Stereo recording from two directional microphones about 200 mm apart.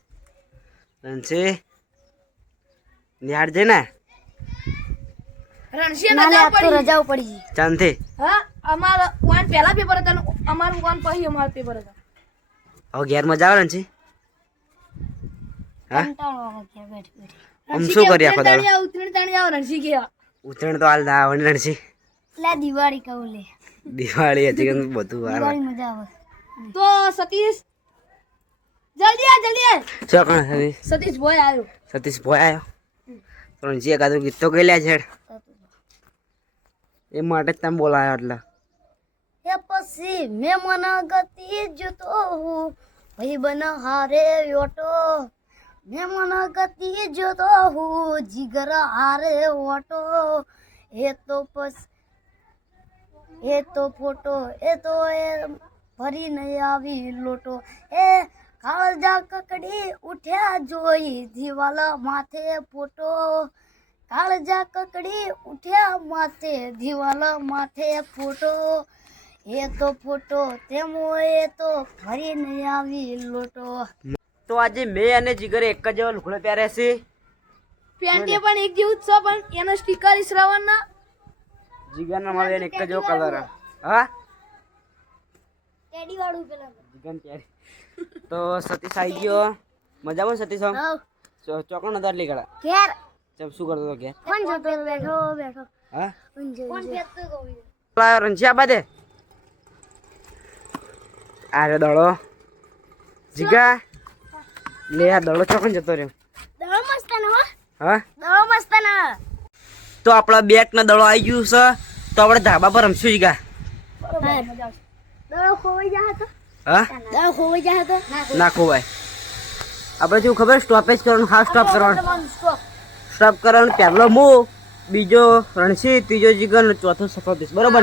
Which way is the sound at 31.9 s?
30° left (ahead or behind).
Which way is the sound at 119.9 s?
15° left (ahead or behind).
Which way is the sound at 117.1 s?
35° left (ahead or behind).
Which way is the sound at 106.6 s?
60° right (ahead or behind).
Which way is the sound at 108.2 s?
15° right (ahead or behind).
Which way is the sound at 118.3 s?
15° left (ahead or behind).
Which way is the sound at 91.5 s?
20° right (ahead or behind).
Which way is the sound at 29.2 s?
25° left (ahead or behind).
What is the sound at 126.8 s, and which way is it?
Speech, 25° left (ahead or behind).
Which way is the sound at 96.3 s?
Centre (ahead or behind).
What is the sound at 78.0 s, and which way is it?
Speech, 20° right (ahead or behind).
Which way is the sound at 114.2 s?
35° left (ahead or behind).